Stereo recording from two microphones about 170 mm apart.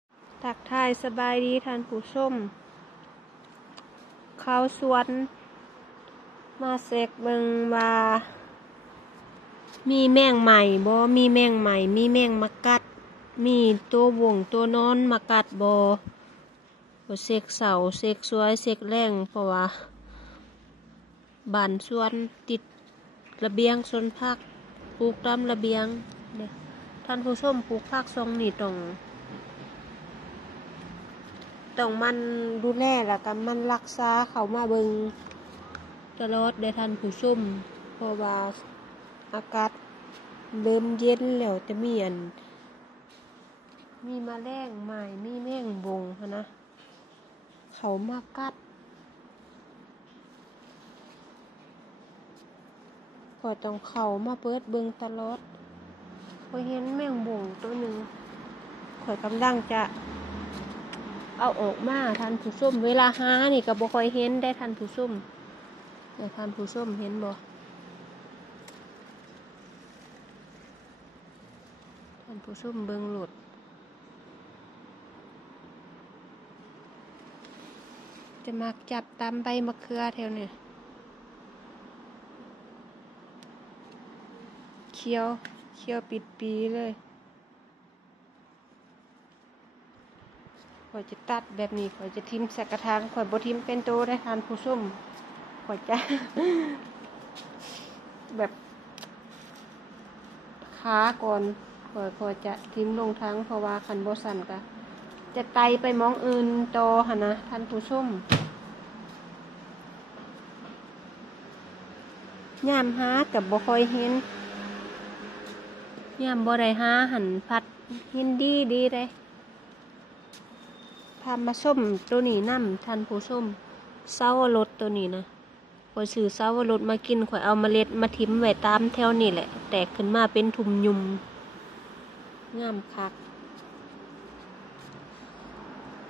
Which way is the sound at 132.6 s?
30° left (ahead or behind).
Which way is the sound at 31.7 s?
15° left (ahead or behind).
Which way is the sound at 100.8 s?
10° right (ahead or behind).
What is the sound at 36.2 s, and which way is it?
Speech, 45° left (ahead or behind).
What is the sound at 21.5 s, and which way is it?
A woman's voice, 25° left (ahead or behind).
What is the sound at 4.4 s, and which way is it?
A woman's voice, 10° left (ahead or behind).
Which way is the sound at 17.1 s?
35° left (ahead or behind).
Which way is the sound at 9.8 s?
35° left (ahead or behind).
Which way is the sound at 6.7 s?
10° left (ahead or behind).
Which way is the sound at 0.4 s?
5° left (ahead or behind).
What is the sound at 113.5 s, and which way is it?
A woman's voice, 15° left (ahead or behind).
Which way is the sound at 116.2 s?
Centre (ahead or behind).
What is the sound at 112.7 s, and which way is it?
Speech, 10° left (ahead or behind).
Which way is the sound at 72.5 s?
15° left (ahead or behind).